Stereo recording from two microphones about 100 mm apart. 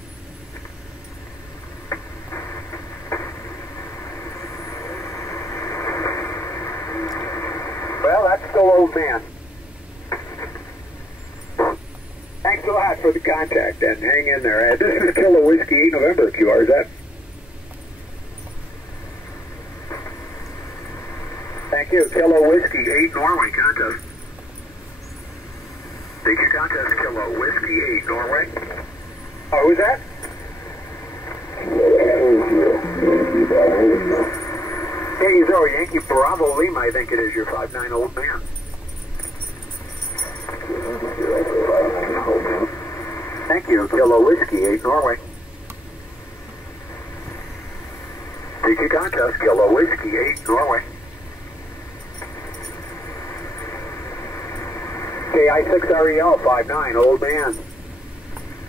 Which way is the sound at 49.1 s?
25° left (ahead or behind).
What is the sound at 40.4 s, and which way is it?
Radio, 25° left (ahead or behind).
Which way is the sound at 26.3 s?
25° left (ahead or behind).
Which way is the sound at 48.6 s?
30° left (ahead or behind).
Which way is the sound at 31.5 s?
25° left (ahead or behind).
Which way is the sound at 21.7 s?
30° left (ahead or behind).